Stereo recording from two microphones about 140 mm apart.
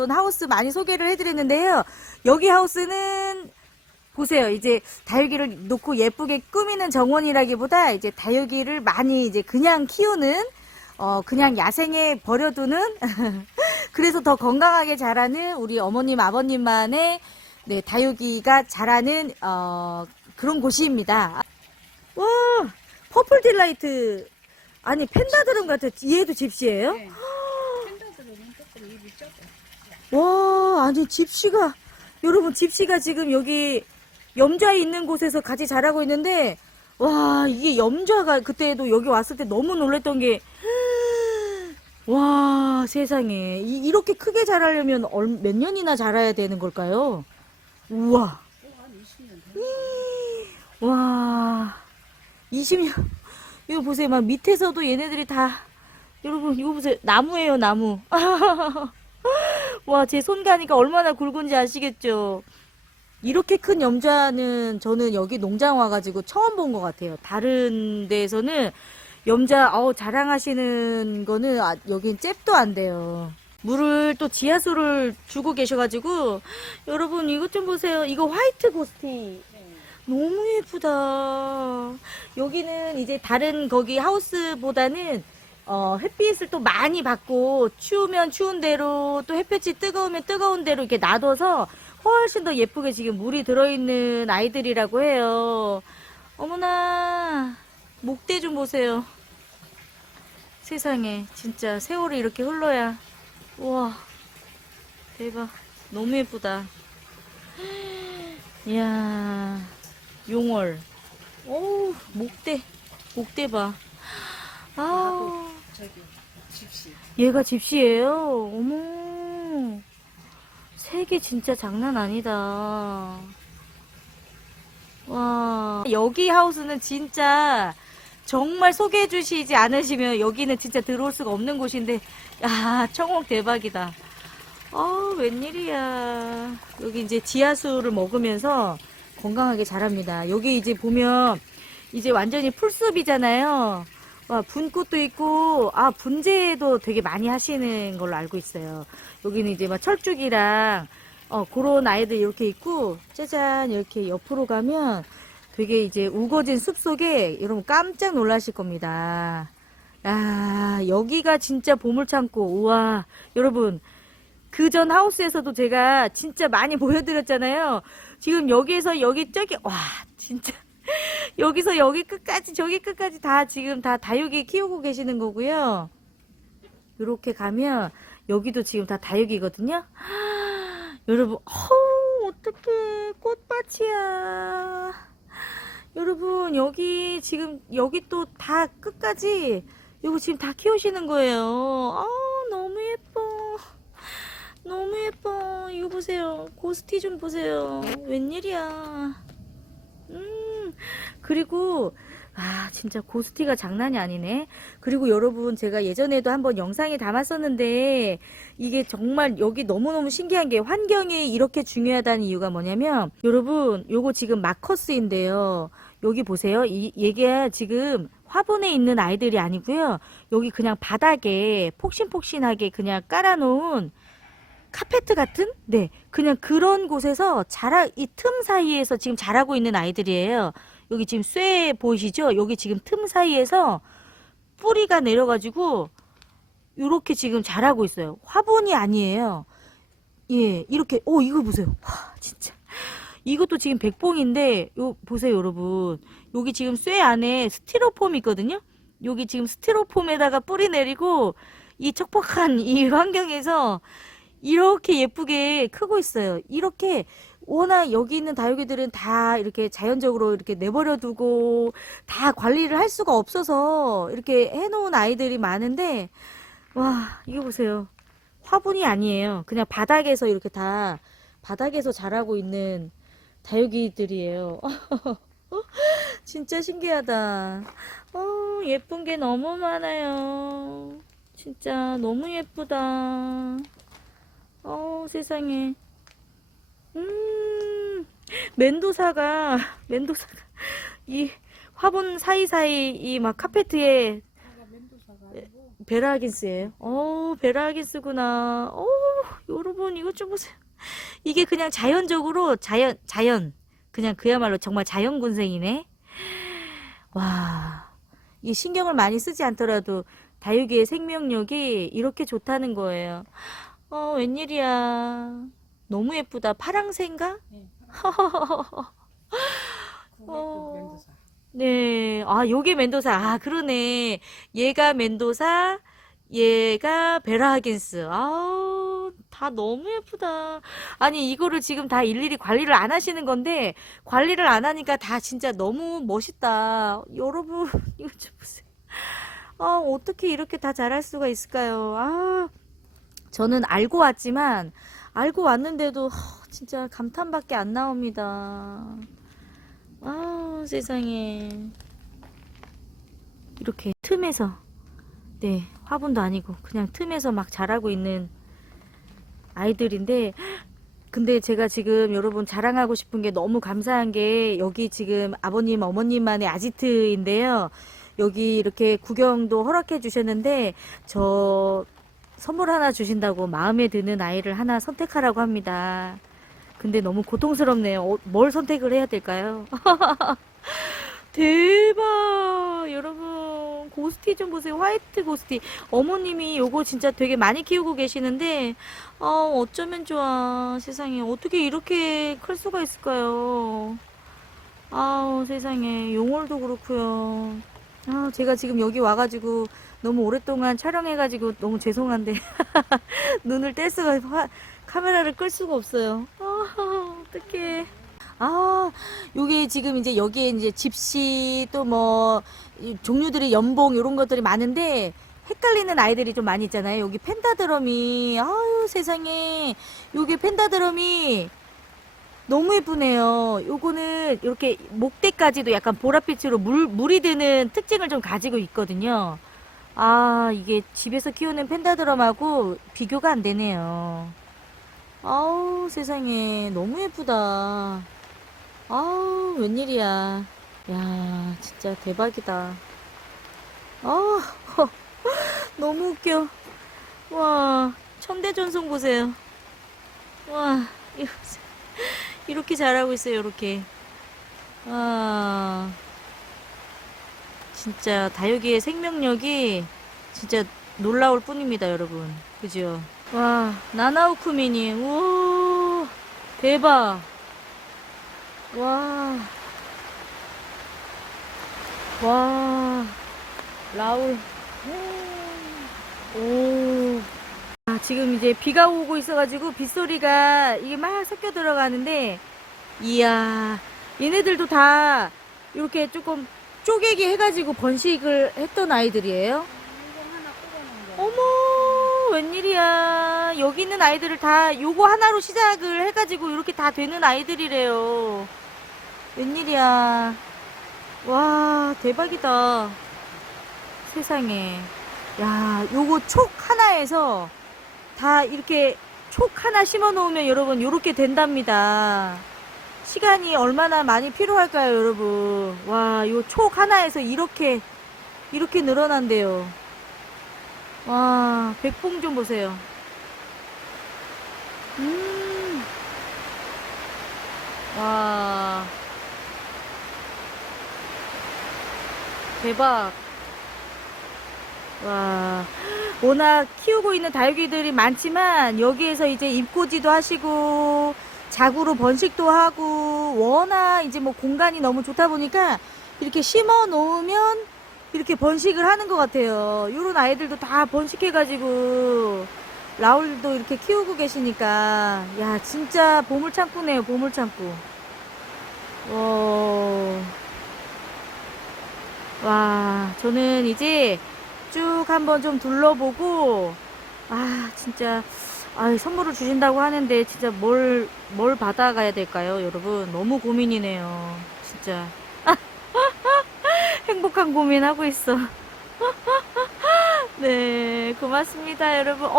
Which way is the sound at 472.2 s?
15° right (ahead or behind).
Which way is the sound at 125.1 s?
5° right (ahead or behind).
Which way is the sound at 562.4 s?
10° right (ahead or behind).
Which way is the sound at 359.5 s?
10° right (ahead or behind).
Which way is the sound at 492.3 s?
10° right (ahead or behind).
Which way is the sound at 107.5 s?
5° left (ahead or behind).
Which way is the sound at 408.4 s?
20° right (ahead or behind).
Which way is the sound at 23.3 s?
20° left (ahead or behind).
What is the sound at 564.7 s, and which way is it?
Speech, 20° right (ahead or behind).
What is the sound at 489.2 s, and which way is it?
Speech, 5° left (ahead or behind).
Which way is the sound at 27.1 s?
20° left (ahead or behind).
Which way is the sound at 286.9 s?
15° right (ahead or behind).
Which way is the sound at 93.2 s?
10° right (ahead or behind).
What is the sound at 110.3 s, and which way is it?
Speech, centre (ahead or behind).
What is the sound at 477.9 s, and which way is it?
Speech, 15° right (ahead or behind).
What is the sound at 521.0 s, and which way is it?
A woman's voice, 20° right (ahead or behind).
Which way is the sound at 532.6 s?
Centre (ahead or behind).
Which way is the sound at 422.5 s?
20° right (ahead or behind).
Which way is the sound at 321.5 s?
10° right (ahead or behind).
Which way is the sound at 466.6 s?
10° right (ahead or behind).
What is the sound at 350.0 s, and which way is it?
Speech, 10° right (ahead or behind).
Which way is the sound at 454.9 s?
5° right (ahead or behind).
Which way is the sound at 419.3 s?
25° right (ahead or behind).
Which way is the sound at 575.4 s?
10° right (ahead or behind).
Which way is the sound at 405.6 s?
35° right (ahead or behind).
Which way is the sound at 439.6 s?
30° right (ahead or behind).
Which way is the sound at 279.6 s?
10° right (ahead or behind).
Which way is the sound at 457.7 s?
5° right (ahead or behind).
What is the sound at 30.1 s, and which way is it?
Speech, 25° left (ahead or behind).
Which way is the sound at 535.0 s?
15° right (ahead or behind).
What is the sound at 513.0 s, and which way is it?
A woman's voice, 15° right (ahead or behind).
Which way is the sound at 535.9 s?
15° right (ahead or behind).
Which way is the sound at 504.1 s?
10° right (ahead or behind).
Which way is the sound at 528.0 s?
Centre (ahead or behind).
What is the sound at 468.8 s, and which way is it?
Speech, 20° right (ahead or behind).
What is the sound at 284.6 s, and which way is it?
Speech, 10° right (ahead or behind).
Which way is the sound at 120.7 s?
10° right (ahead or behind).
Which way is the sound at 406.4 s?
15° right (ahead or behind).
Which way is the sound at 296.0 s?
10° left (ahead or behind).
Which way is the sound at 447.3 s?
15° right (ahead or behind).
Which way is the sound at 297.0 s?
Centre (ahead or behind).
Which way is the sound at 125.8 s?
10° left (ahead or behind).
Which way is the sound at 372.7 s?
15° right (ahead or behind).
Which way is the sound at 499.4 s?
20° right (ahead or behind).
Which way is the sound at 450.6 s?
5° right (ahead or behind).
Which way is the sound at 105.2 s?
Centre (ahead or behind).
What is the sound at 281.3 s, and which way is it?
Speech, 10° right (ahead or behind).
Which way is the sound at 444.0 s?
25° right (ahead or behind).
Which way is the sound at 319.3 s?
5° right (ahead or behind).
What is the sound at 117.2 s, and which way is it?
Speech, 10° right (ahead or behind).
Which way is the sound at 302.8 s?
Centre (ahead or behind).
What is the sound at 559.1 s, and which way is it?
Cat, 15° right (ahead or behind).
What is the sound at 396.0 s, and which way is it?
Speech, 15° right (ahead or behind).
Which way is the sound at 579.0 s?
10° right (ahead or behind).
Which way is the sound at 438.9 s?
25° right (ahead or behind).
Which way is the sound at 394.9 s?
10° right (ahead or behind).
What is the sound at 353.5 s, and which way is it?
Speech, 10° right (ahead or behind).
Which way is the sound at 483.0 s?
5° right (ahead or behind).